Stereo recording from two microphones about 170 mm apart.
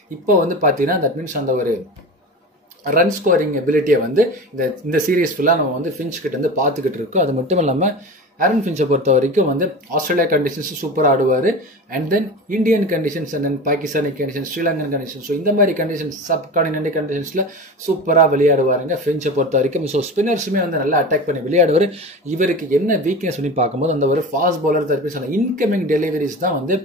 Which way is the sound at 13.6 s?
55° right (ahead or behind).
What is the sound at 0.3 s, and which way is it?
Speech, 50° right (ahead or behind).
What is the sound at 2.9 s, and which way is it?
Speech, 50° right (ahead or behind).